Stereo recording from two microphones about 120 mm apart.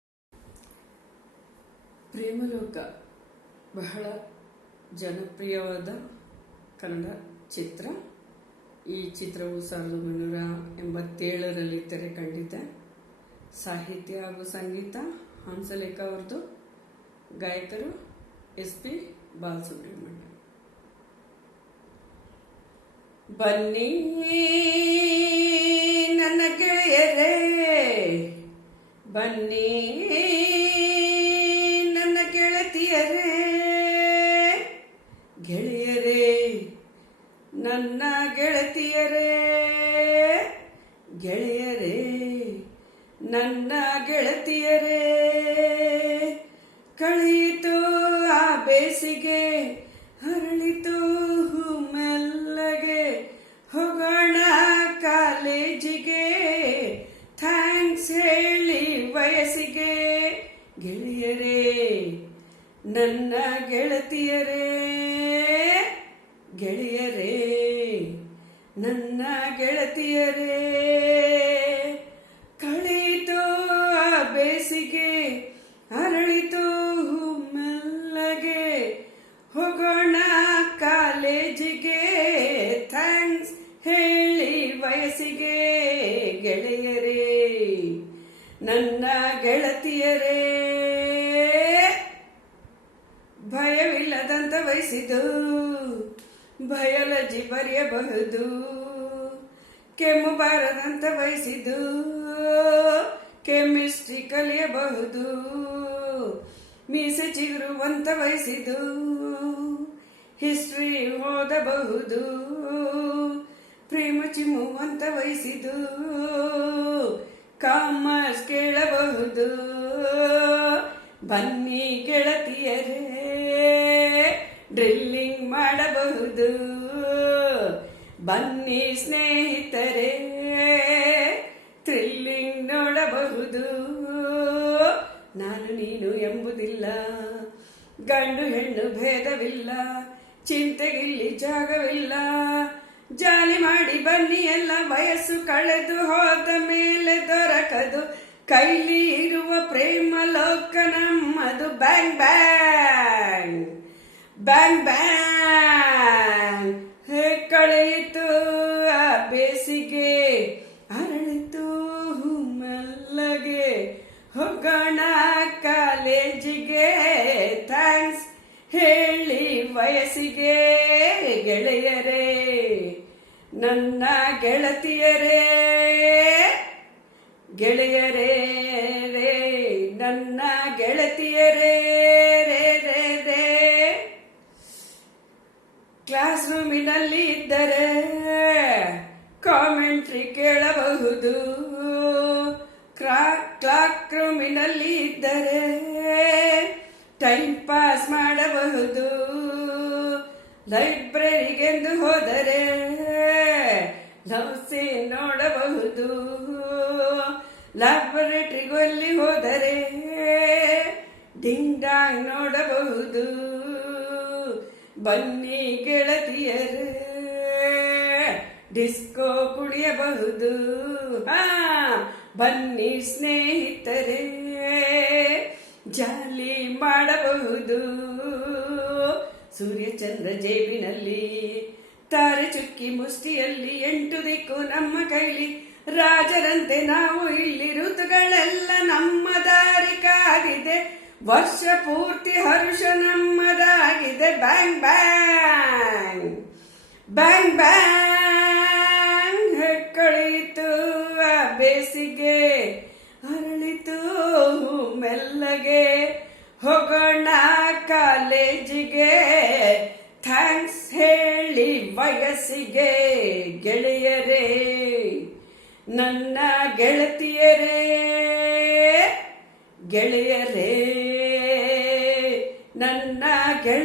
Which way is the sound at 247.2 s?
25° left (ahead or behind).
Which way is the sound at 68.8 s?
20° left (ahead or behind).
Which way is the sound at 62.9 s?
25° left (ahead or behind).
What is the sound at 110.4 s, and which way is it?
A woman's voice, 25° left (ahead or behind).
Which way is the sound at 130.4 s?
25° left (ahead or behind).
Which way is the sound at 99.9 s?
25° left (ahead or behind).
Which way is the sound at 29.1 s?
25° left (ahead or behind).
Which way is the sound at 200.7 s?
25° left (ahead or behind).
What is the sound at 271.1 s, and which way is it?
Music, 20° left (ahead or behind).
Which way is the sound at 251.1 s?
25° left (ahead or behind).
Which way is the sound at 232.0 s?
20° left (ahead or behind).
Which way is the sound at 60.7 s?
20° left (ahead or behind).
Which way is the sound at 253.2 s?
25° left (ahead or behind).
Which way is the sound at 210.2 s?
25° left (ahead or behind).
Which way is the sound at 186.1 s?
25° left (ahead or behind).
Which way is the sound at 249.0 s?
25° left (ahead or behind).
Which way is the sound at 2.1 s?
25° left (ahead or behind).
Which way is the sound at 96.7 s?
25° left (ahead or behind).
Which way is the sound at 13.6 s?
25° left (ahead or behind).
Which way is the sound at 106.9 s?
25° left (ahead or behind).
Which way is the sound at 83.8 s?
25° left (ahead or behind).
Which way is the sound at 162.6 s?
25° left (ahead or behind).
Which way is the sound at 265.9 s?
25° left (ahead or behind).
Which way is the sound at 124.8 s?
20° left (ahead or behind).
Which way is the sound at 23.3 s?
25° left (ahead or behind).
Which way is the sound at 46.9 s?
25° left (ahead or behind).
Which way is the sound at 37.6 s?
25° left (ahead or behind).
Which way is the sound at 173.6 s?
25° left (ahead or behind).